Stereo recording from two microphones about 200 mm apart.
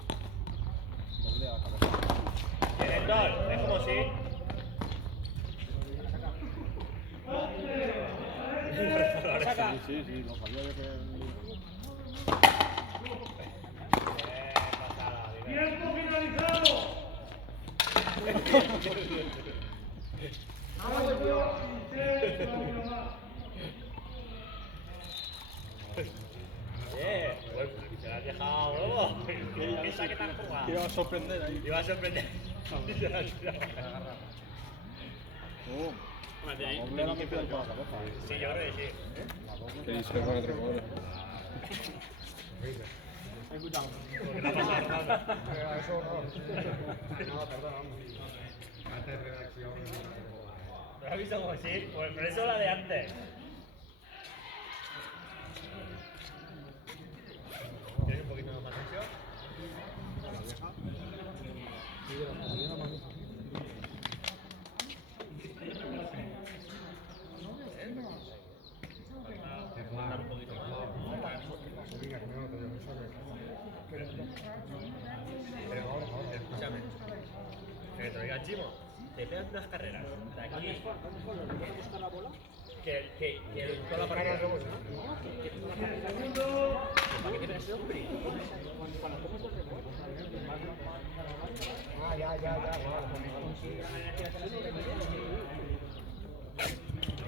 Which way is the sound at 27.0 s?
55° right (ahead or behind).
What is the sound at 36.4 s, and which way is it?
Speech, centre (ahead or behind).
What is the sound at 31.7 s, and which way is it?
A man's voice, 60° right (ahead or behind).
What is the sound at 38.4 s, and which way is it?
A man's voice, 55° right (ahead or behind).